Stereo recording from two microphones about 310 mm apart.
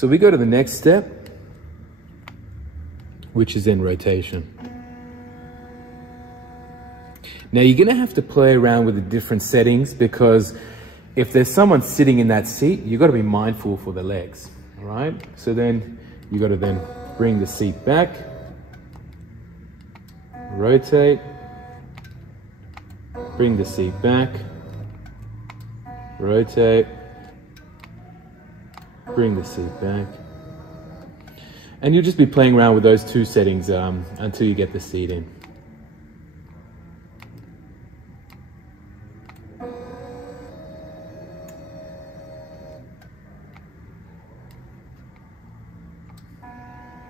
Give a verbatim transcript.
So we go to the next step, which is in rotation. Now you're gonna have to play around with the different settings, because if there's someone sitting in that seat, you've got to be mindful for the legs, all right? So then you got to then bring the seat back, rotate, bring the seat back, rotate, bring the seat back. And you'll just be playing around with those two settings um, until you get the seat in.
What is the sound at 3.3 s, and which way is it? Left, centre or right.
Speech, centre.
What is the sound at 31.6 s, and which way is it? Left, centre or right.
A man's voice, centre.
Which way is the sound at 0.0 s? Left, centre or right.
Centre.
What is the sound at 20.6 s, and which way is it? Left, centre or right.
Speech, centre.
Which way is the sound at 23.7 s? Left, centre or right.
Centre.